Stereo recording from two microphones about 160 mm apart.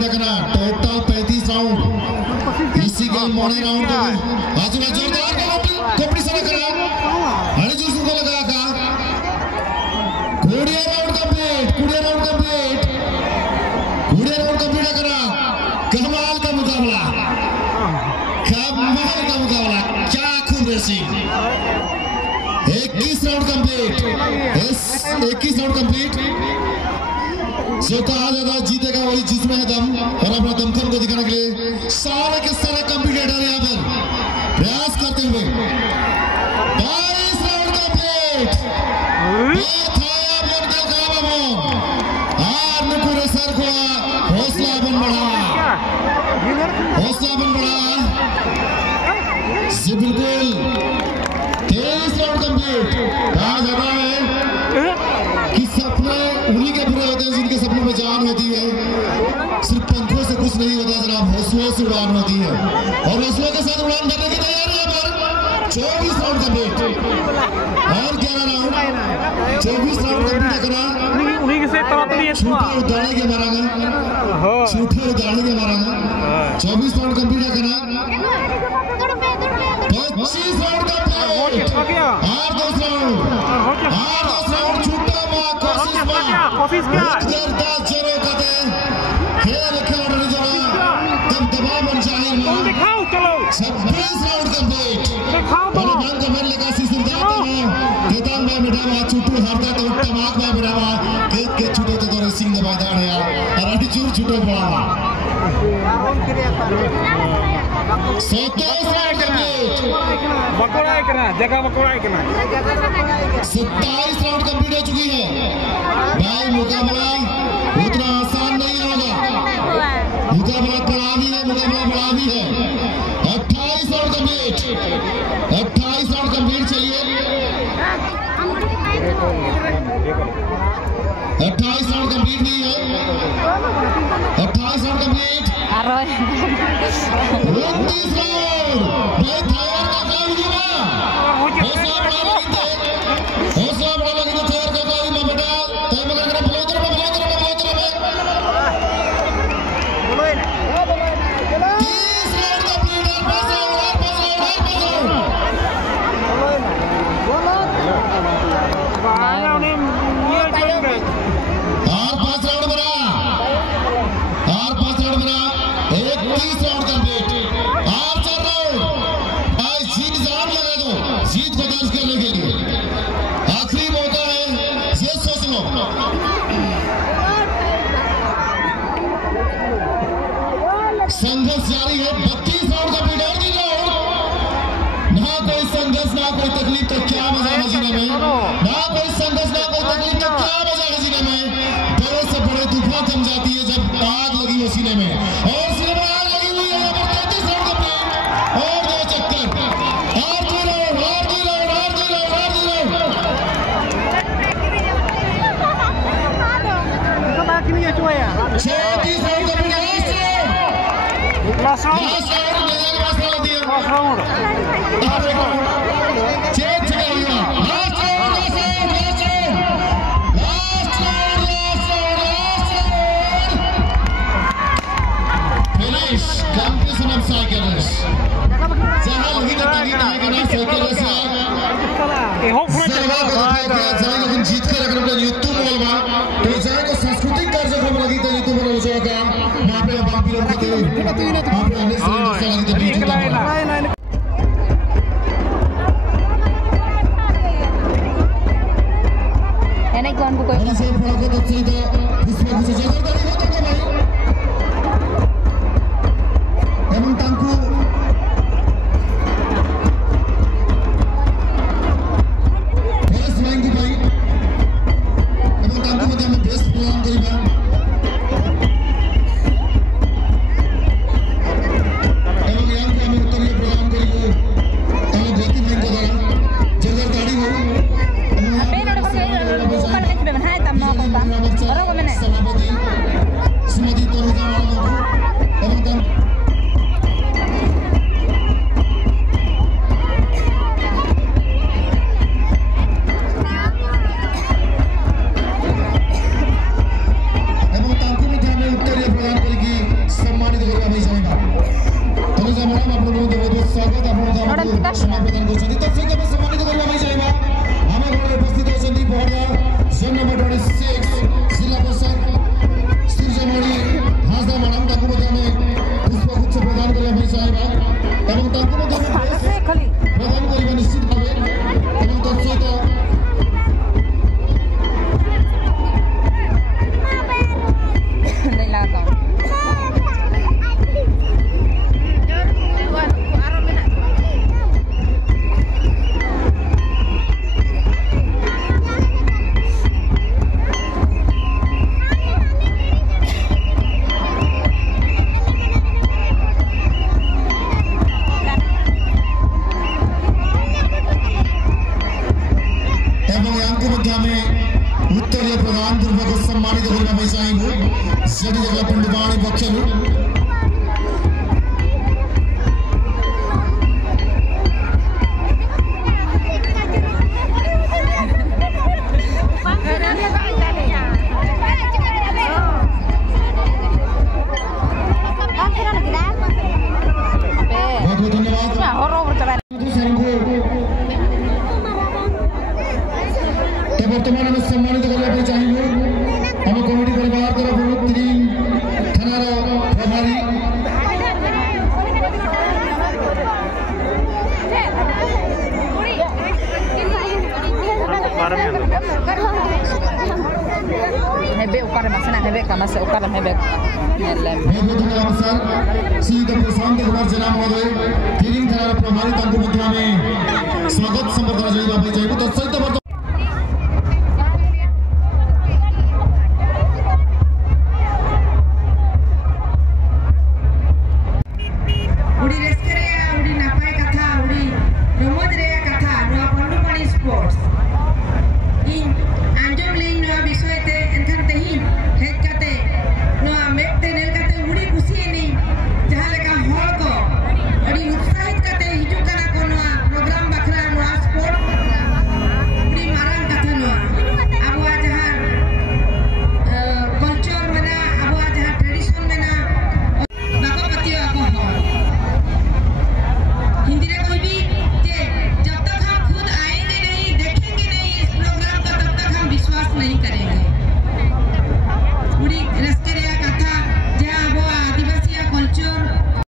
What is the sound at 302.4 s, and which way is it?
Music, 70° right (ahead or behind).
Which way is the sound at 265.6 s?
90° right.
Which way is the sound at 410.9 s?
60° right (ahead or behind).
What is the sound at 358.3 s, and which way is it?
Speech, 70° right (ahead or behind).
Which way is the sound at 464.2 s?
90° right.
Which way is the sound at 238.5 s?
90° right.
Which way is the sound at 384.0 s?
90° right.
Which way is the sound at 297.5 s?
75° right (ahead or behind).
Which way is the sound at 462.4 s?
90° right.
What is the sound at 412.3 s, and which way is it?
Speech, 30° right (ahead or behind).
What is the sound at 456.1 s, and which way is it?
Music, 90° right.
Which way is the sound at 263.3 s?
90° right.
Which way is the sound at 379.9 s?
90° right.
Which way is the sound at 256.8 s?
90° right.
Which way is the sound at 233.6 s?
20° right (ahead or behind).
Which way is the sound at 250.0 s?
70° right (ahead or behind).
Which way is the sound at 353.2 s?
65° right (ahead or behind).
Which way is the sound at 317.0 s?
70° right (ahead or behind).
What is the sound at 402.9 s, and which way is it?
Speech, 40° right (ahead or behind).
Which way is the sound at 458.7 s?
90° right.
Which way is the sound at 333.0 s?
40° right (ahead or behind).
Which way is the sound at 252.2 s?
90° right.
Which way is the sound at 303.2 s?
65° right (ahead or behind).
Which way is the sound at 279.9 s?
90° right.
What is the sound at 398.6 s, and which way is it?
Speech, 70° right (ahead or behind).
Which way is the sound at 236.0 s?
85° right.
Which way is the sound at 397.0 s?
80° right.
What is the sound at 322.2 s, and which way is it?
Music, 75° right (ahead or behind).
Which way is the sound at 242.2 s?
65° right (ahead or behind).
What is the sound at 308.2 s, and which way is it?
Music, 45° right (ahead or behind).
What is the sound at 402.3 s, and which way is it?
Speech, 75° right (ahead or behind).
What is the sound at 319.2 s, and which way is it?
Music, 45° right (ahead or behind).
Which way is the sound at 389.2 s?
80° right.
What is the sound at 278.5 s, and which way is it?
Music, 90° right.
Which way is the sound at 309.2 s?
90° right.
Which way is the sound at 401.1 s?
75° right (ahead or behind).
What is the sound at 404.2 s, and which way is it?
Speech, 60° right (ahead or behind).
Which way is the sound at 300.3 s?
90° right.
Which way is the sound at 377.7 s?
40° right (ahead or behind).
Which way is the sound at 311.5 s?
75° right (ahead or behind).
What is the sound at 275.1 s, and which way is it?
Music, 90° right.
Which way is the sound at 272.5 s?
90° right.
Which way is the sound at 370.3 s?
25° right (ahead or behind).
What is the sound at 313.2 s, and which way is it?
Music, 90° right.